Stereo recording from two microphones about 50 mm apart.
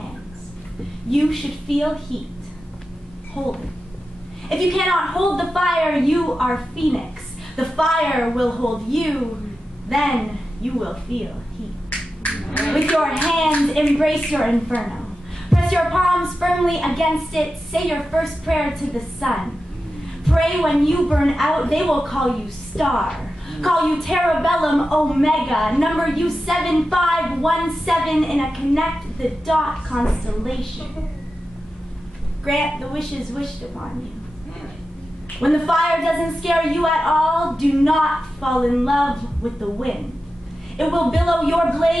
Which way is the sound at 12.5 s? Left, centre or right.
Left.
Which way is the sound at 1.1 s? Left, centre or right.
Centre.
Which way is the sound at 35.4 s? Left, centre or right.
Centre.